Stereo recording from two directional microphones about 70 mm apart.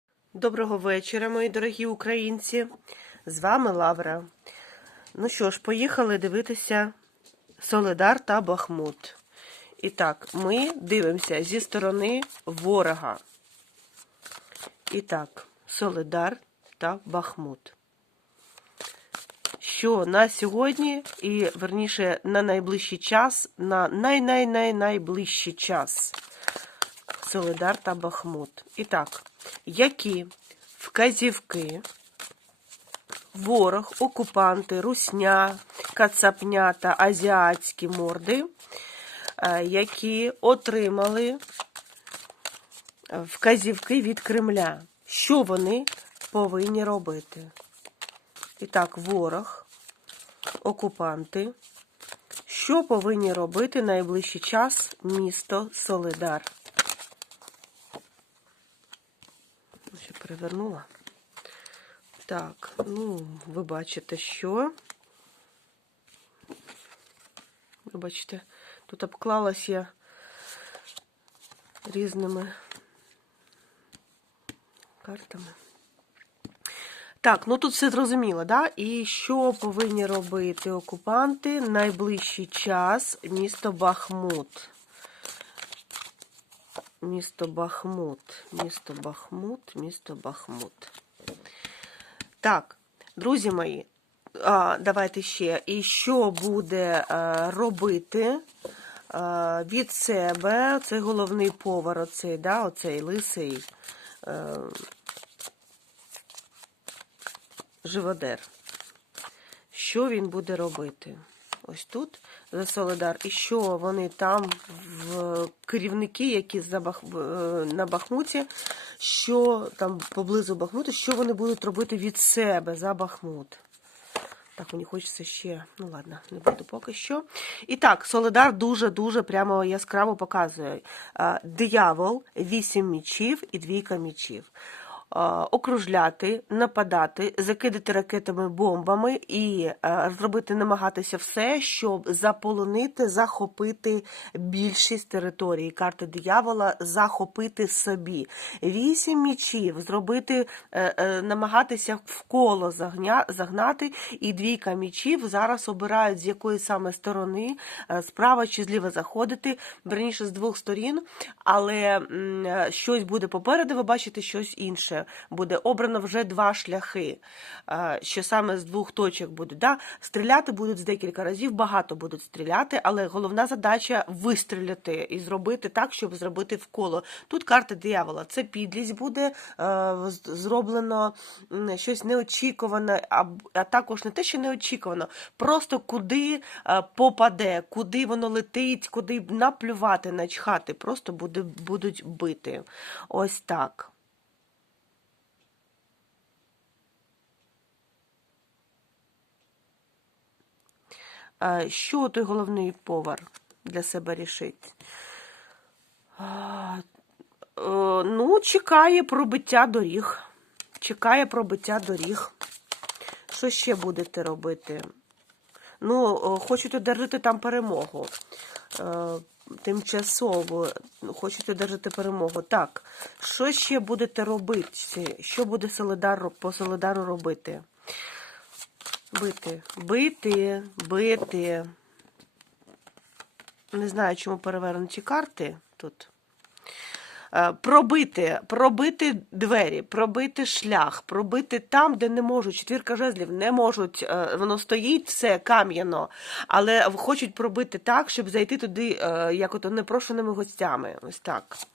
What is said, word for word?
Доброго вечора, мої дорогі українці. З вами Лавра. Ну що ж, поїхали дивитися Солидар та Бахмут. І так, ми дивимося зі сторони ворога. І так, Солидар та Бахмут. Що на сьогодні, і, верніше, на найближчий час, на най-най-най-найближчий час Солидар та Бахмут. І так, які вказівки ворог, окупанти, русня, кацапня та азіатські морди, які отримали вказівки від Кремля, що вони повинні робити? І так, ворог, окупанти, що повинні робити найближчий час місто Солидар? Ще перевернула. Так, ну, ви бачите, що? Ви бачите, тут обклалась я різними картами. Так, ну тут все зрозуміло, да? І що повинні робити окупанти найближчий час місто Бахмут? Місто Бахмут, місто Бахмут, місто Бахмут. Так, друзі мої, а, давайте ще. І що буде а, робити а, від себе, це головний повар, оцей, да, оцей лисий а, живодер. Що він буде робити? Ось тут, за Солидар. І що вони там, в керівники, які за Бах... на Бахмуті, що там поблизу Бахмуту, що вони будуть робити від себе за Бахмут. Так, мені хочеться ще, ну ладно, не буду поки що. І так, Солидар дуже-дуже прямо яскраво показує. Диявол, вісім мечів і двійка мечів. Окружляти, нападати, закидати ракетами, бомбами і зробити, намагатися все, щоб заполонити, захопити більшість території. Карти диявола захопити собі. Вісім мечів, зробити, намагатися в коло загнати, і двійка мечів зараз обирають, з якої саме сторони, справа чи зліва заходити, верніше з двох сторін, але щось буде попереду, ви бачите щось інше. Буде обрано вже два шляхи, що саме з двох точок будуть. Да? Стріляти будуть з декілька разів, багато будуть стріляти, але головна задача – вистріляти і зробити так, щоб зробити вколо. Тут карта диявола. Це підлість буде, зроблено щось неочікуване, а також не те, що неочікувано, просто куди попаде, куди воно летить, куди наплювати, начхати, просто буде, будуть бити. Ось так. Що той головний повар для себе рішить? Ну, чекає пробиття доріг. Чекає пробиття доріг. Що ще будете робити? Ну, хочуть одержати там перемогу. Тимчасово хочуть одержати перемогу. Так, що ще будете робити? Що буде Солидар, по Солидару робити? Бити, бити, бити. Не знаю, чому перевернуті карти тут. Пробити, пробити двері, пробити шлях, пробити там, де не можуть, четвірка жезлів, не можуть, воно стоїть, все кам'яно, але хочуть пробити так, щоб зайти туди, як ото непрошеними гостями. Ось так.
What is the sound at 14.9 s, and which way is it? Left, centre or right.
Speech, right.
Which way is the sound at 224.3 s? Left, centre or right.
Right.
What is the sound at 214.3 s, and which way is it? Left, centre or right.
Speech, right.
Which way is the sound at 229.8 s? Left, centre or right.
Right.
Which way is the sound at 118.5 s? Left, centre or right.
Right.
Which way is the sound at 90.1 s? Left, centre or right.
Centre.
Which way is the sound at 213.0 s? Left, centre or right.
Right.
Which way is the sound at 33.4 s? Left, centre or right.
Right.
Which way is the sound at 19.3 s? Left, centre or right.
Right.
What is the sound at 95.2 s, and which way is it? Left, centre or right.
Speech, centre.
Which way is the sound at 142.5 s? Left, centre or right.
Right.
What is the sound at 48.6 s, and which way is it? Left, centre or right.
Speech, right.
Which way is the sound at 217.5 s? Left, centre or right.
Right.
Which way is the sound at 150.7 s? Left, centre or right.
Right.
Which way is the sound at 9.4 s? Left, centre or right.
Right.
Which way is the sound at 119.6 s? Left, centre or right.
Right.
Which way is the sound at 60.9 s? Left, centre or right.
Right.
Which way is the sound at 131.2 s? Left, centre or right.
Right.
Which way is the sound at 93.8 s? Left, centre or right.
Centre.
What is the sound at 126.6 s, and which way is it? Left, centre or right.
Speech, centre.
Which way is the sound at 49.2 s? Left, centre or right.
Right.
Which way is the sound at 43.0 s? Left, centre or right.
Centre.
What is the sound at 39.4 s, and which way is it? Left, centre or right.
Speech, right.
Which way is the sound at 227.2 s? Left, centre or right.
Right.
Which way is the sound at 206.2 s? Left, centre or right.
Right.